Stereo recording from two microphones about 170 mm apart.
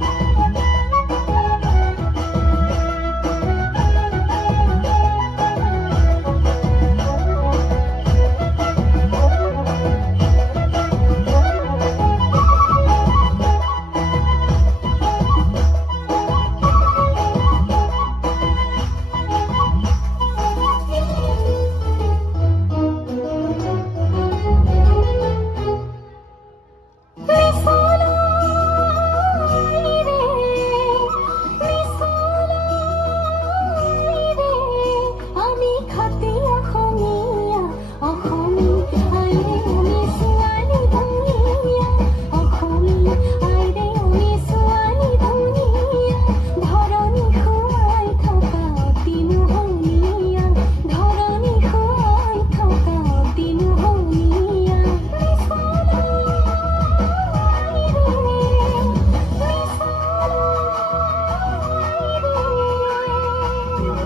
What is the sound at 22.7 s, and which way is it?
Music, centre (ahead or behind).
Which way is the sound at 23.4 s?
55° left (ahead or behind).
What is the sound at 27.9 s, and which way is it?
Music, 55° left (ahead or behind).